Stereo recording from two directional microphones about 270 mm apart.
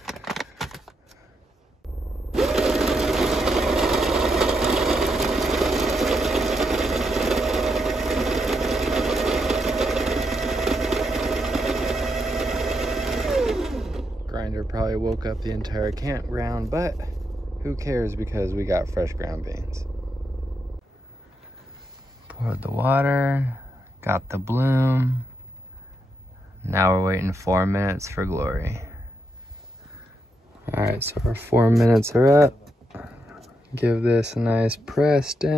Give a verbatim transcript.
Grinder probably woke up the entire campground, but who cares because we got fresh ground beans. Poured the water, got the bloom. Now we're waiting four minutes for glory. All right, so our four minutes are up. Give this a nice press down.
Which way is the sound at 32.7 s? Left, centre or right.
Centre.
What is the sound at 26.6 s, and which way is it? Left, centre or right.
Speech, centre.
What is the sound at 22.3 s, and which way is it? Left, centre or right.
Speech, centre.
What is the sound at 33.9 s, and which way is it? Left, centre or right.
Speech, centre.